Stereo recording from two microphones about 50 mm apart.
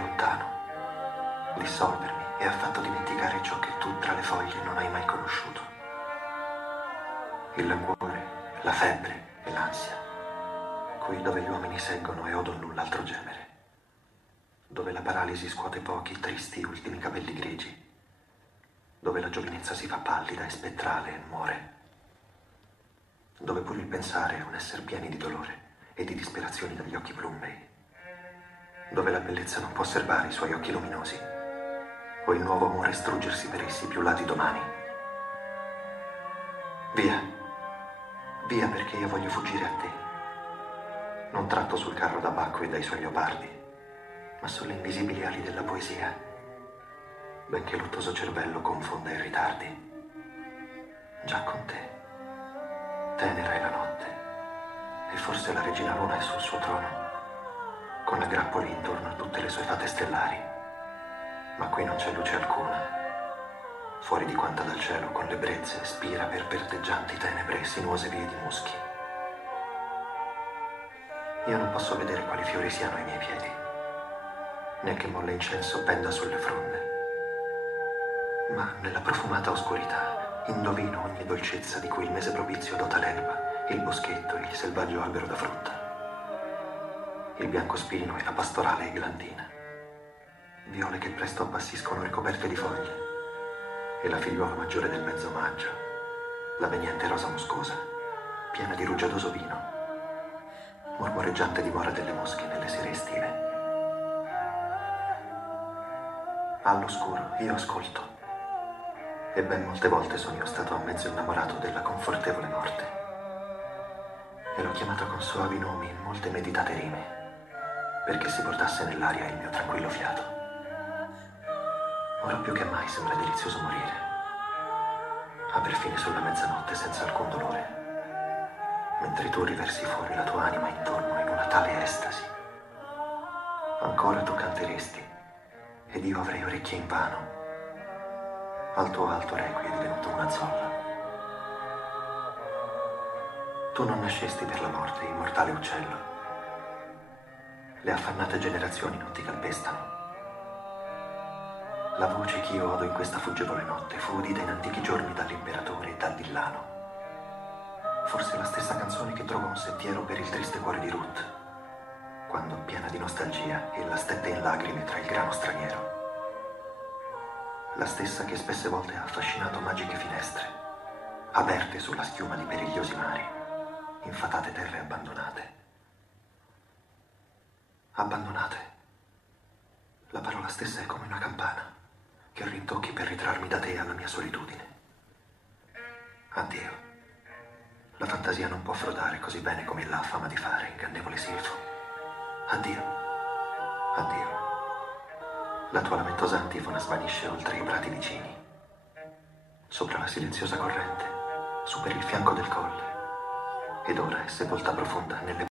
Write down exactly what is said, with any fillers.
lontano, dissolvermi e ha fatto dimenticare ciò che tu tra le foglie non hai mai conosciuto. Il languore, la febbre e l'ansia, qui dove gli uomini seggono e odono null'altro gemere, dove la paralisi scuote pochi tristi ultimi capelli grigi, dove la giovinezza si fa pallida e spettrale e muore, dove pure il pensare è un essere pieni di dolore e di disperazioni dagli occhi plumbei, dove la bellezza non può serbare i suoi occhi luminosi, o il nuovo amore struggersi per essi più lati domani. Via, via perché io voglio fuggire a te, non tratto sul carro da Bacco e dai suoi leopardi, ma sulle invisibili ali della poesia, benché l'ottoso cervello confonda i ritardi. Già con te, tenera è la notte, e forse la regina luna è sul suo trono, con la grappoli intorno a tutte le sue fate stellari, ma qui non c'è luce alcuna, fuori di quanta dal cielo con le brezze spira per verdeggianti tenebre e sinuose vie di muschi. Io non posso vedere quali fiori siano ai miei piedi, né che molle incenso penda sulle fronde, ma nella profumata oscurità indovino ogni dolcezza di cui il mese propizio dota l'erba, il boschetto e il selvaggio albero da frutta, il biancospino e la pastorale eglandina, viole che presto appassiscono ricoperte di foglie, e la figliuola maggiore del mezzo maggio, la veniente rosa muscosa, piena di rugiadoso vino, mormoreggiante dimora delle mosche nelle sere estive. All'oscuro io ascolto, e ben molte volte sono io stato a mezzo innamorato della confortevole morte, e l'ho chiamata con soavi nomi in molte meditate rime, perché si portasse nell'aria il mio tranquillo fiato. Ora più che mai sembra delizioso morire, aver fine sulla mezzanotte senza alcun dolore, mentre tu riversi fuori la tua anima intorno in una tale estasi. Ancora tu canteresti, ed io avrei orecchie invano, al tuo alto requie è divenuto una zolla. Tu non nascesti per la morte, immortale uccello. Le affannate generazioni non ti calpestano. La voce che io odo in questa fuggevole notte fu udita in antichi giorni dall'imperatore e dal villano. Forse la stessa canzone che trovò un sentiero per il triste cuore di Ruth, quando, piena di nostalgia, ella stette in lacrime tra il grano straniero. La stessa che spesse volte ha affascinato magiche finestre, aperte sulla schiuma di perigliosi mari, in fatate terre abbandonate. Abbandonate. La parola stessa è come una campana che rintocchi per ritrarmi da te alla mia solitudine. Addio. La fantasia non può frodare così bene come ella ha fama di fare, ingannevole Silfo. Addio. Addio. La tua lamentosa antifona svanisce oltre i prati vicini, sopra la silenziosa corrente, su per il fianco del colle, ed ora è sepolta profonda nelle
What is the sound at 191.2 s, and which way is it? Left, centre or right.
Music, centre.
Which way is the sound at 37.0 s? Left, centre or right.
Centre.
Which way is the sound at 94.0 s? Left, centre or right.
Centre.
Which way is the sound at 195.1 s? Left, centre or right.
Centre.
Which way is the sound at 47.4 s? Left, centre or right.
Centre.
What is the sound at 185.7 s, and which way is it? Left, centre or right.
Music, centre.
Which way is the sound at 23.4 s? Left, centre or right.
Centre.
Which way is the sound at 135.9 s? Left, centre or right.
Centre.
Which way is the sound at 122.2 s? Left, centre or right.
Centre.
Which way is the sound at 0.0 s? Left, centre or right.
Centre.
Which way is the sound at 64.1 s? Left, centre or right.
Centre.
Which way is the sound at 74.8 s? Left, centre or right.
Centre.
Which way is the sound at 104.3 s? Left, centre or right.
Centre.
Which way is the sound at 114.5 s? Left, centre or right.
Centre.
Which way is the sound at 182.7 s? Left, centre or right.
Centre.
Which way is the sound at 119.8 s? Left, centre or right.
Centre.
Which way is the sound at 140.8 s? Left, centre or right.
Centre.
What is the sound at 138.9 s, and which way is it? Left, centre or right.
A man's voice, centre.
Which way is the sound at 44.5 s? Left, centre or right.
Centre.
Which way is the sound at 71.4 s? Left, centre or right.
Centre.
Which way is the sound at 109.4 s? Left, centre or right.
Centre.